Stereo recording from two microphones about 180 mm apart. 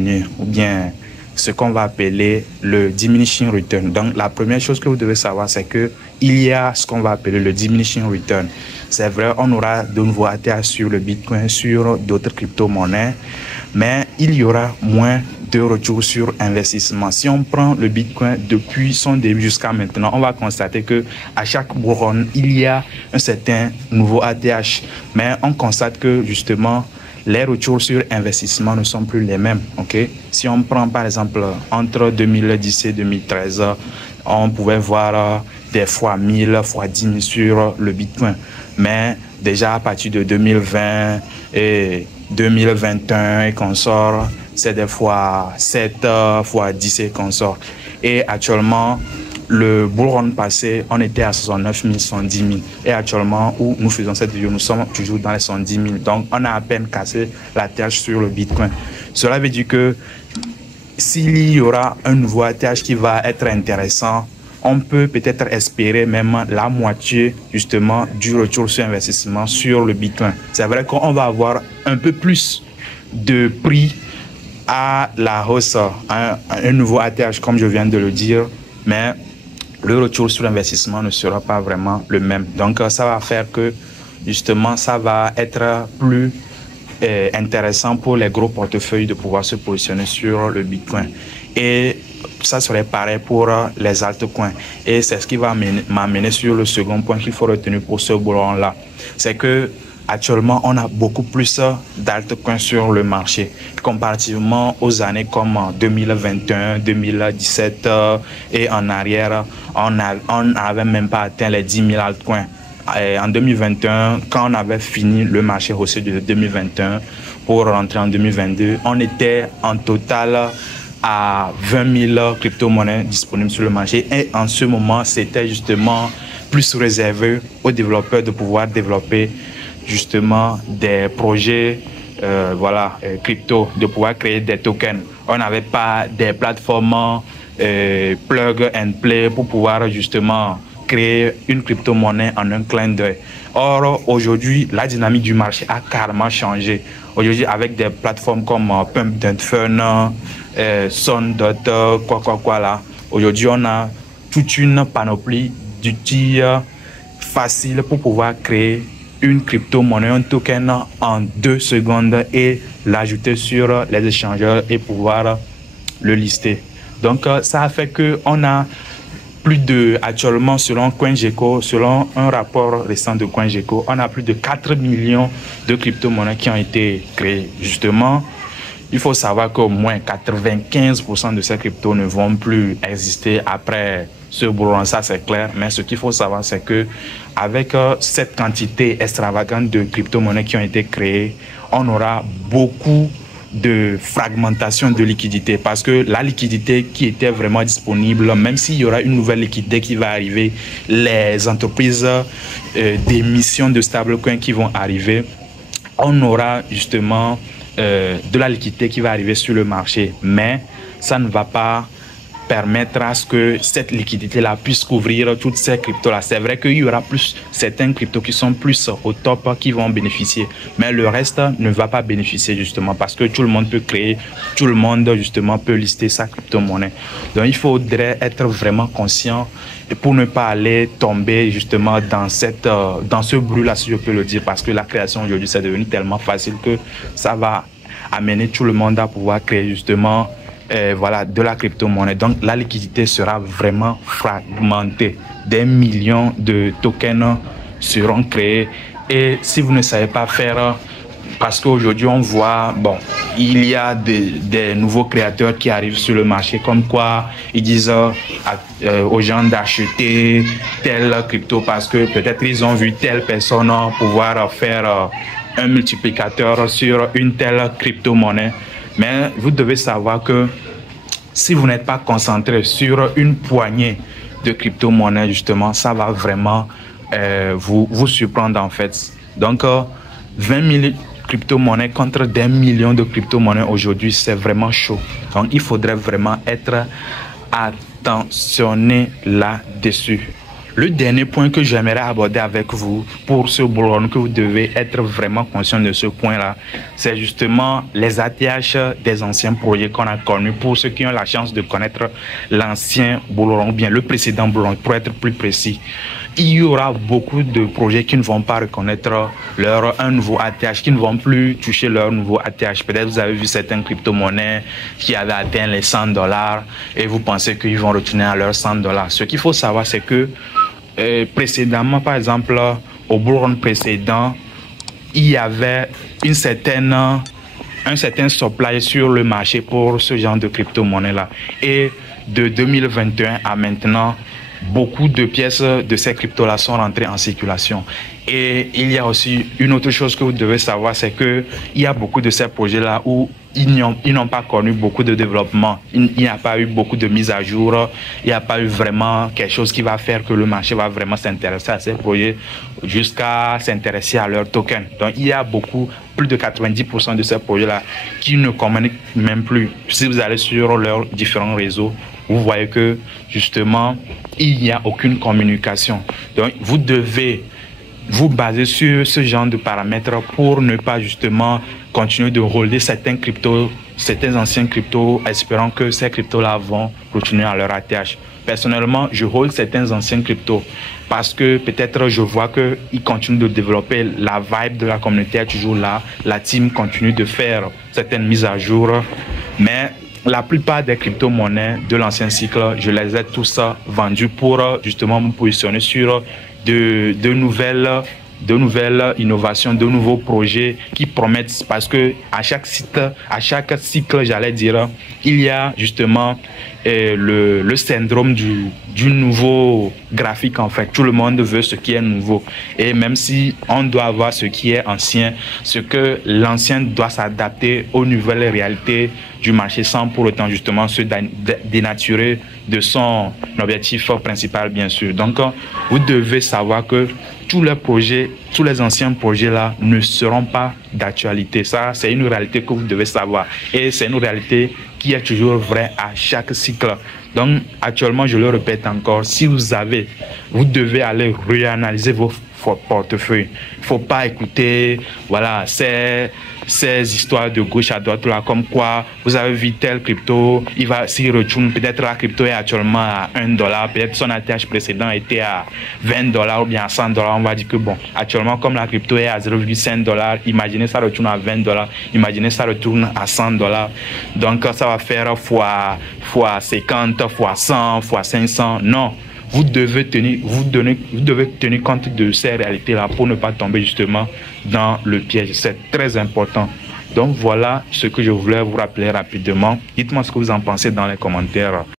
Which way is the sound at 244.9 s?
15° left (ahead or behind).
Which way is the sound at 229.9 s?
5° left (ahead or behind).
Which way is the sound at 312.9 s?
10° left (ahead or behind).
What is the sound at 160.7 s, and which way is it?
Speech, 5° right (ahead or behind).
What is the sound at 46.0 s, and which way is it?
Speech, centre (ahead or behind).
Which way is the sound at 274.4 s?
10° left (ahead or behind).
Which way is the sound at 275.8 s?
5° right (ahead or behind).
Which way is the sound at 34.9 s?
Centre (ahead or behind).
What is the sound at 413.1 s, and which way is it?
A man's voice, 15° left (ahead or behind).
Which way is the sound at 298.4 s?
10° left (ahead or behind).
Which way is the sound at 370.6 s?
10° left (ahead or behind).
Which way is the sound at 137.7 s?
Centre (ahead or behind).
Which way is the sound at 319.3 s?
20° left (ahead or behind).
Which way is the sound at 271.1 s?
15° left (ahead or behind).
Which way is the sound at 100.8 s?
10° right (ahead or behind).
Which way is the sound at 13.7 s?
5° left (ahead or behind).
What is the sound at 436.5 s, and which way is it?
Speech, 10° left (ahead or behind).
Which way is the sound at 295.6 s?
15° left (ahead or behind).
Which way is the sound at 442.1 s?
10° right (ahead or behind).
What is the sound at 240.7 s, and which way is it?
Speech, 25° left (ahead or behind).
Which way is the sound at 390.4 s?
5° left (ahead or behind).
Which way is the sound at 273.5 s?
10° right (ahead or behind).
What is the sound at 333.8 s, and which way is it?
Speech, 5° left (ahead or behind).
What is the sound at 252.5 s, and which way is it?
Speech, centre (ahead or behind).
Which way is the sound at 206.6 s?
5° left (ahead or behind).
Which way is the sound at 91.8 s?
5° left (ahead or behind).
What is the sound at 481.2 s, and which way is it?
A man's voice, 5° left (ahead or behind).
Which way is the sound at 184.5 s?
10° right (ahead or behind).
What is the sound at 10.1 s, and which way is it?
Speech, 10° right (ahead or behind).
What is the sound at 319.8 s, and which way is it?
Speech, 10° left (ahead or behind).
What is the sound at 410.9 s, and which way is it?
Speech, 15° left (ahead or behind).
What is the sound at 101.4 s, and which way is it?
A man's voice, 5° left (ahead or behind).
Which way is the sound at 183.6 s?
Centre (ahead or behind).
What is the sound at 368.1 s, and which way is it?
A man's voice, 10° left (ahead or behind).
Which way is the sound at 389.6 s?
10° left (ahead or behind).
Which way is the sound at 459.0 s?
10° left (ahead or behind).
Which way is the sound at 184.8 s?
5° left (ahead or behind).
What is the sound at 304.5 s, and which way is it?
Speech, 5° right (ahead or behind).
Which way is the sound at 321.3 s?
5° left (ahead or behind).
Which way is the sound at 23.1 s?
5° left (ahead or behind).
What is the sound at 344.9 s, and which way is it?
Speech, 10° left (ahead or behind).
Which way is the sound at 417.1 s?
5° right (ahead or behind).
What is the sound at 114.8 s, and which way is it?
Speech, 5° left (ahead or behind).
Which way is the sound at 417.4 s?
10° left (ahead or behind).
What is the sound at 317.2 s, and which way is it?
Speech, 20° left (ahead or behind).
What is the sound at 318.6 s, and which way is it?
Speech, 5° left (ahead or behind).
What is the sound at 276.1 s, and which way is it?
A man's voice, 10° left (ahead or behind).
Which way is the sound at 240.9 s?
15° left (ahead or behind).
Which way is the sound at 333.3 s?
5° right (ahead or behind).